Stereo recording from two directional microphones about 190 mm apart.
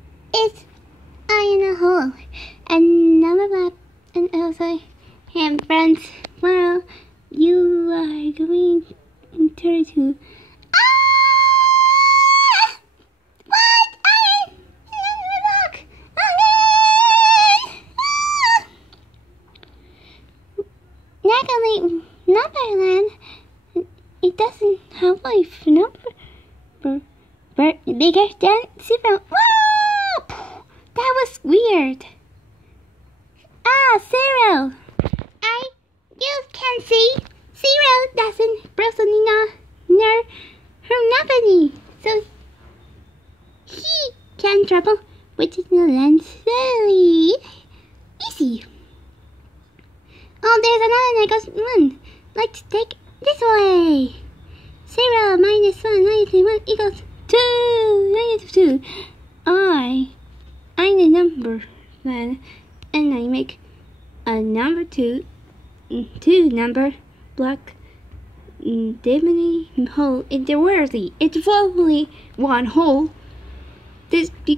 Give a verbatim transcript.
It's I in a hole, and none of that, and also, and friends, well, you are going into ah! What? I in the book again! Ah! Luckily, Neverland, it doesn't have a number, but bigger than zero. Wow! That was weird. Ah, zero. I, you can see, zero doesn't personally near her nobody, so he can travel with the lens very easy. Oh, there's another negative one. Let's take this way. Zero minus one minus one equals two. Negative two. I, I'm the number then, and I make a number two, two number block dividing hole in the worthy. It's probably one hole. This be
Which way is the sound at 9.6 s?
10° left (ahead or behind).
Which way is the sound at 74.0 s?
Centre (ahead or behind).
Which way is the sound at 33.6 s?
10° left (ahead or behind).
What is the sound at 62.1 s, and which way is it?
A woman's voice, centre (ahead or behind).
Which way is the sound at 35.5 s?
Centre (ahead or behind).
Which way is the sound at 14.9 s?
20° left (ahead or behind).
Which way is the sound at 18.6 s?
Centre (ahead or behind).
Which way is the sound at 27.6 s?
10° left (ahead or behind).